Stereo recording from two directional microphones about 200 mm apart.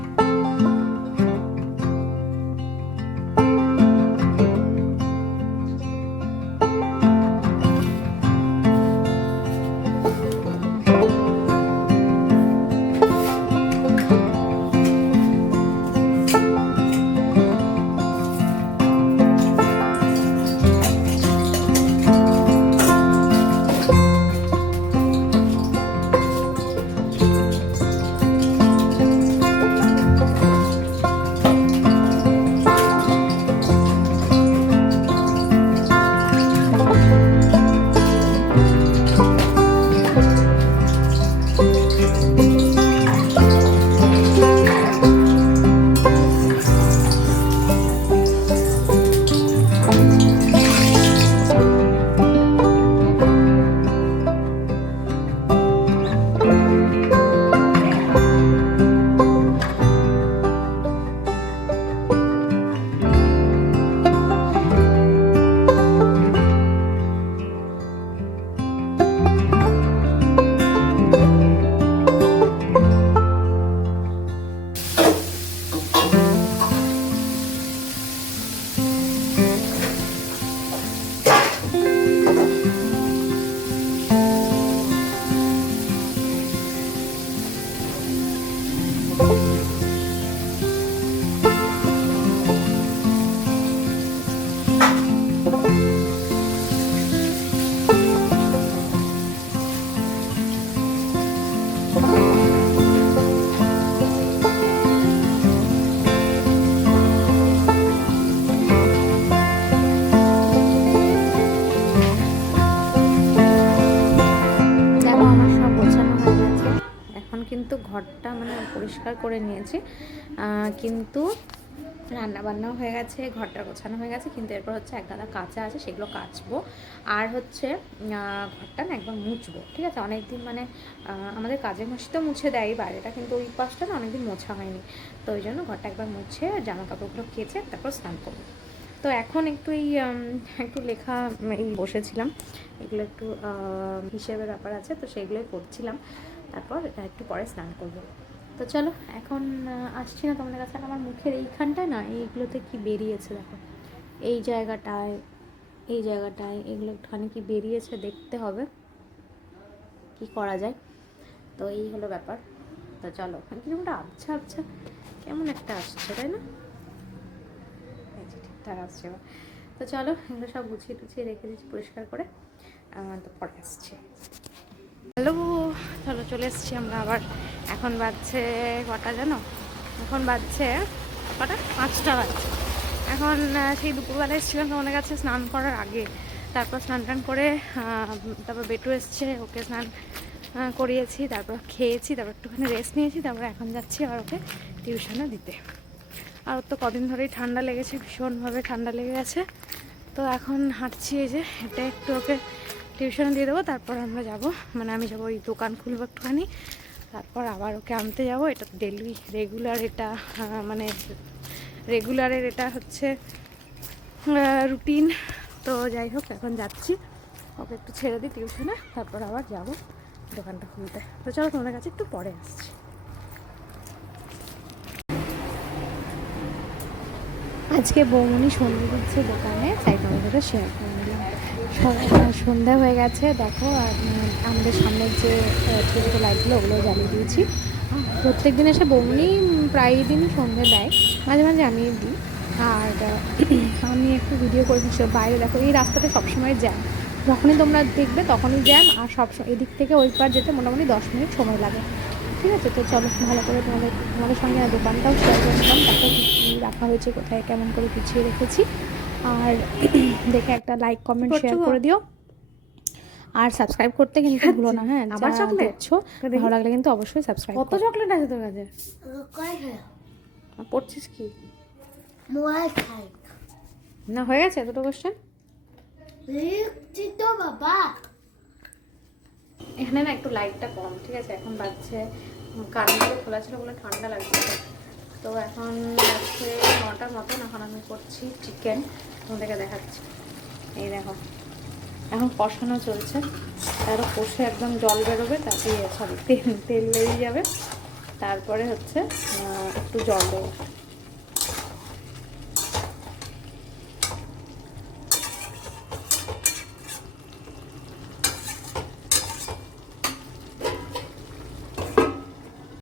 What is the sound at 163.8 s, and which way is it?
A woman's voice, centre (ahead or behind).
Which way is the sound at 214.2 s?
5° right (ahead or behind).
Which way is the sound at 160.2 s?
Centre (ahead or behind).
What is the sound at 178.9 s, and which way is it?
Speech, 5° right (ahead or behind).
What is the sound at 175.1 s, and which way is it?
A woman's voice, centre (ahead or behind).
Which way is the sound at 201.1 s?
Centre (ahead or behind).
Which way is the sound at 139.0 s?
5° left (ahead or behind).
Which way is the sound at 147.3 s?
5° left (ahead or behind).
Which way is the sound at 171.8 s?
Centre (ahead or behind).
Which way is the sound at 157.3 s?
5° left (ahead or behind).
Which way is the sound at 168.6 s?
Centre (ahead or behind).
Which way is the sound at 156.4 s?
20° left (ahead or behind).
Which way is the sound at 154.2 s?
Centre (ahead or behind).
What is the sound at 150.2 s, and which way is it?
A woman's voice, centre (ahead or behind).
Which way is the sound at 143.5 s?
Centre (ahead or behind).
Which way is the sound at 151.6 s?
Centre (ahead or behind).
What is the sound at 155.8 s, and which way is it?
A woman's voice, 25° left (ahead or behind).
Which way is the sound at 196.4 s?
10° right (ahead or behind).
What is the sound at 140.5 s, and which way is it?
A woman's voice, 10° left (ahead or behind).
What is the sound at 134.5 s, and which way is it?
A woman's voice, 5° left (ahead or behind).